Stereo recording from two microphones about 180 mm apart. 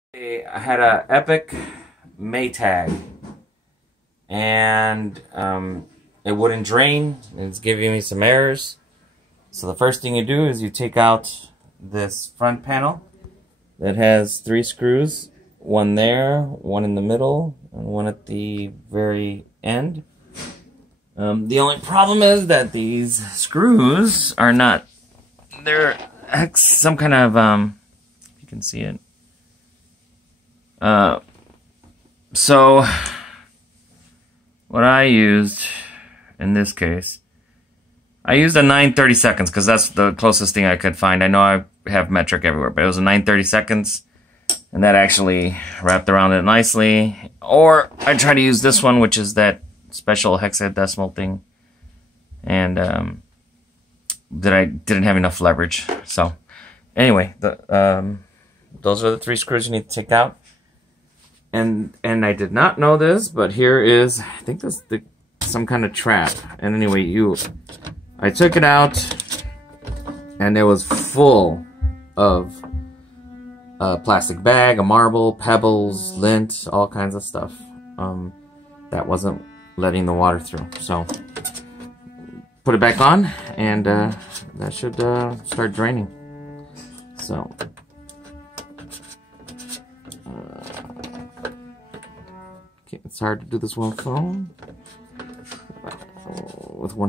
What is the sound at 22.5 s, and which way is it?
Speech, 15° right (ahead or behind).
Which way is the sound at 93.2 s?
5° left (ahead or behind).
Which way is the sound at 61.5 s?
15° right (ahead or behind).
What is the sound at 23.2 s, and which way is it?
Speech, 15° right (ahead or behind).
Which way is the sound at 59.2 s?
15° right (ahead or behind).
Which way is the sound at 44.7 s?
10° left (ahead or behind).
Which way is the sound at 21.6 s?
20° right (ahead or behind).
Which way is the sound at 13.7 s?
10° right (ahead or behind).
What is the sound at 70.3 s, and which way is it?
Speech, 5° left (ahead or behind).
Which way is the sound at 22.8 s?
30° right (ahead or behind).